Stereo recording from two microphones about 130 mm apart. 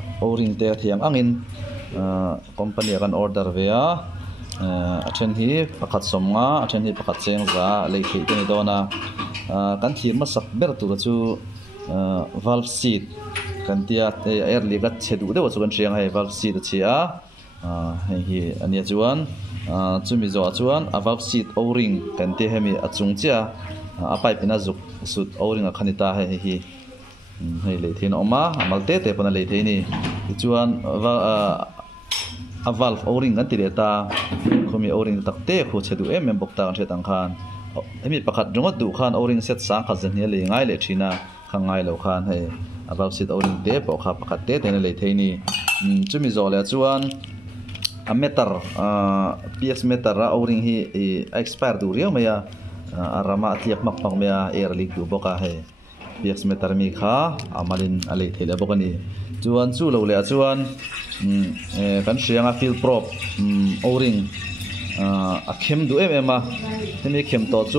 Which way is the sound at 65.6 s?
25° right (ahead or behind).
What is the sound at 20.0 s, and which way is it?
Speech, 40° right (ahead or behind).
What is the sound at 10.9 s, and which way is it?
Speech, 45° right (ahead or behind).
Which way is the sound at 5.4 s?
25° right (ahead or behind).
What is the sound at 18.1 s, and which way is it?
Speech, 25° right (ahead or behind).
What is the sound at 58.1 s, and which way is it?
Speech, 35° right (ahead or behind).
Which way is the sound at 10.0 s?
55° right (ahead or behind).